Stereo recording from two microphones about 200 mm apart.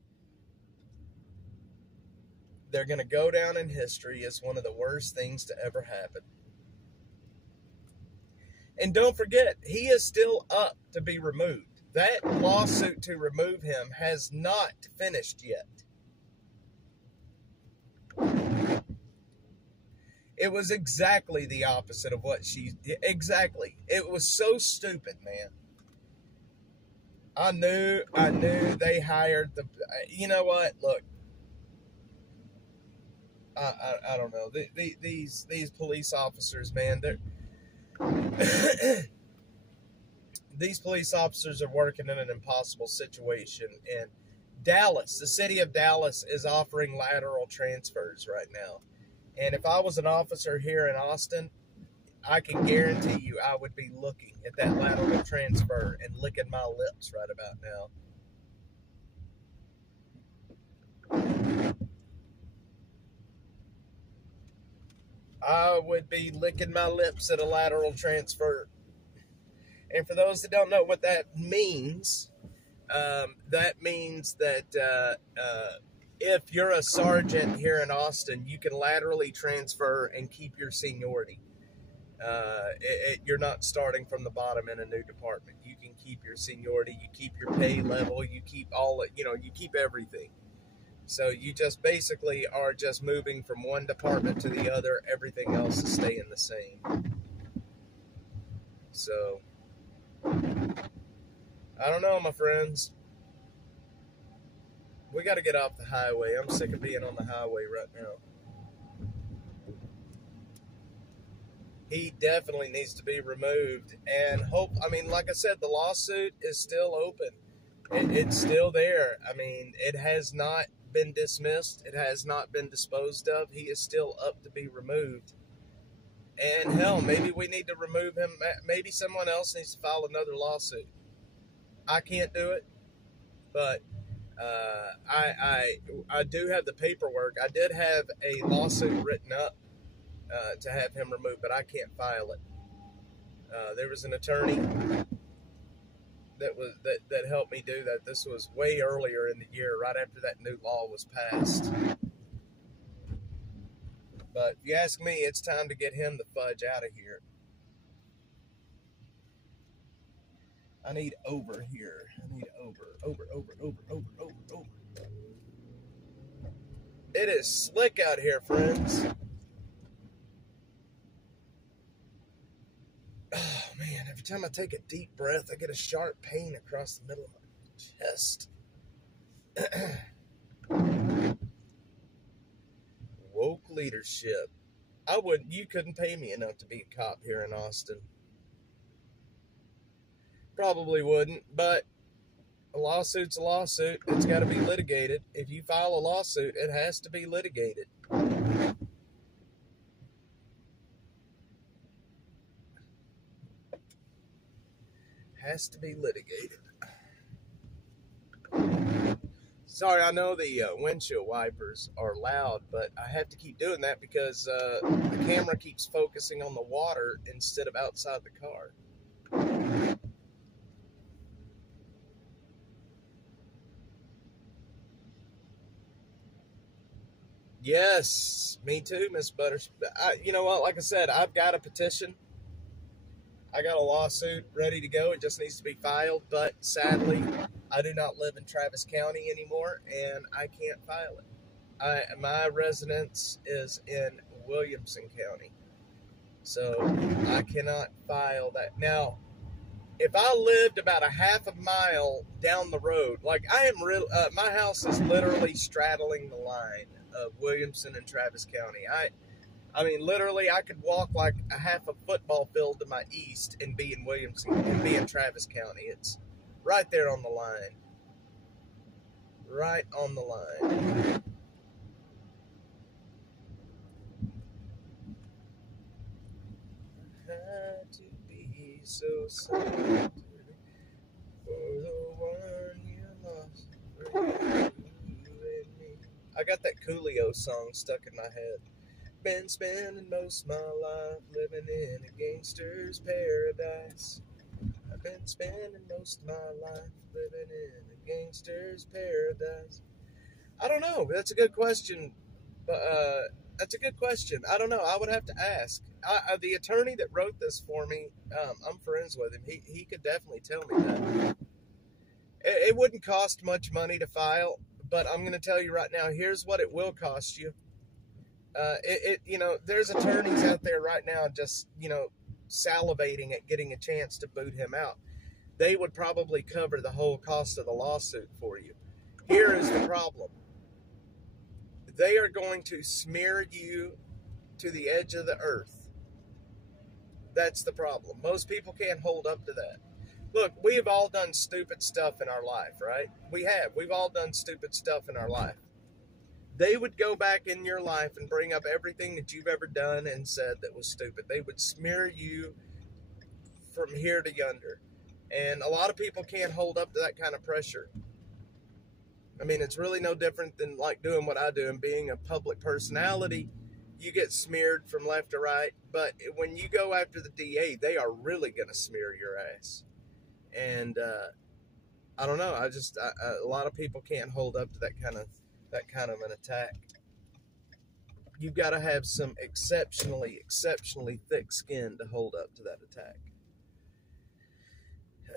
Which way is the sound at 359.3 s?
15° right (ahead or behind).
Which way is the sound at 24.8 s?
20° right (ahead or behind).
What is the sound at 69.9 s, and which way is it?
Speech, 10° right (ahead or behind).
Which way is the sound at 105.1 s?
25° right (ahead or behind).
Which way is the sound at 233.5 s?
20° right (ahead or behind).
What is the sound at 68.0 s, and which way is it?
Speech, 15° right (ahead or behind).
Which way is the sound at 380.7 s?
20° right (ahead or behind).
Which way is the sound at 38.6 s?
15° right (ahead or behind).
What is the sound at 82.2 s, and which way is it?
Speech, 15° right (ahead or behind).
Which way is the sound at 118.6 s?
20° right (ahead or behind).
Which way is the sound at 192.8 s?
20° right (ahead or behind).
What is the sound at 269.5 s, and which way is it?
Speech, 20° right (ahead or behind).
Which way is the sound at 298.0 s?
20° right (ahead or behind).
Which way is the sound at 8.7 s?
15° right (ahead or behind).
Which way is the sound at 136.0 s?
20° right (ahead or behind).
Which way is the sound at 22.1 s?
15° right (ahead or behind).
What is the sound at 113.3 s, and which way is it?
Speech, 25° right (ahead or behind).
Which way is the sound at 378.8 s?
20° right (ahead or behind).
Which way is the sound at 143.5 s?
15° right (ahead or behind).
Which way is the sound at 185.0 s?
20° right (ahead or behind).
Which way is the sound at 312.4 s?
15° right (ahead or behind).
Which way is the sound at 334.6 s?
20° right (ahead or behind).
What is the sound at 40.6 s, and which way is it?
Speech, 15° right (ahead or behind).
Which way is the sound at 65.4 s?
15° right (ahead or behind).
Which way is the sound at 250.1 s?
15° right (ahead or behind).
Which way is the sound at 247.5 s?
20° right (ahead or behind).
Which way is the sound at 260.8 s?
15° right (ahead or behind).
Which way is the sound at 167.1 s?
15° right (ahead or behind).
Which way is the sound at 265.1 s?
20° right (ahead or behind).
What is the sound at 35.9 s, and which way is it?
Speech, 15° right (ahead or behind).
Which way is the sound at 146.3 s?
20° right (ahead or behind).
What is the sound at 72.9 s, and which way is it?
Speech, 15° right (ahead or behind).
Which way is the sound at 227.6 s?
20° right (ahead or behind).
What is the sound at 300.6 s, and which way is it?
Speech, 20° right (ahead or behind).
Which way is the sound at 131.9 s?
20° right (ahead or behind).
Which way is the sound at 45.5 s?
20° right (ahead or behind).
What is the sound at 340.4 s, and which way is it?
Speech, 20° right (ahead or behind).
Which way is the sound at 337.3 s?
15° right (ahead or behind).